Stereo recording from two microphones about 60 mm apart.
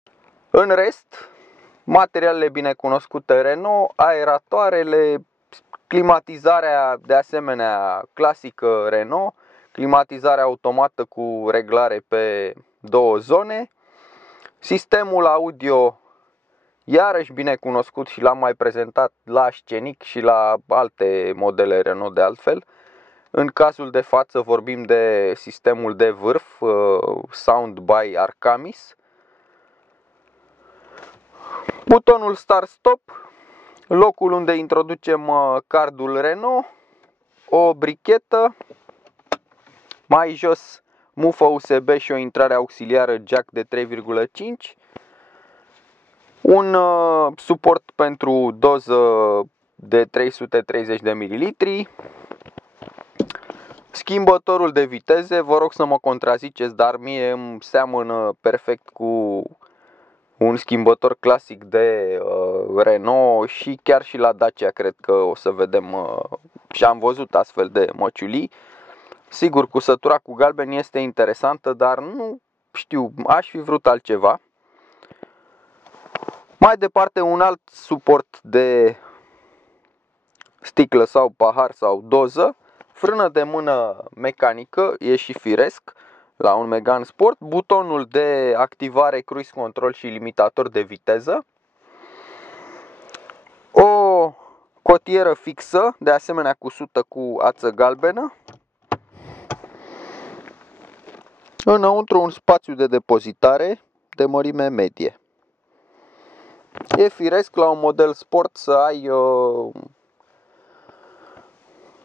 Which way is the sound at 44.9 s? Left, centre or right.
Left.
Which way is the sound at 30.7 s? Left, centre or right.
Left.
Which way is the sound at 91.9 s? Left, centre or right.
Left.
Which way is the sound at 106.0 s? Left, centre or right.
Left.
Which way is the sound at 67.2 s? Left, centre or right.
Left.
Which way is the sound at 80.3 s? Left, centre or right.
Left.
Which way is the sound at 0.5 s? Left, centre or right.
Left.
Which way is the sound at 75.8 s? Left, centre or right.
Left.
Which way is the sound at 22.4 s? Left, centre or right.
Left.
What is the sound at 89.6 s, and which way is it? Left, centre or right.
Speech, left.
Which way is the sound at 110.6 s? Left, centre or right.
Left.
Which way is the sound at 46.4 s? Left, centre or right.
Left.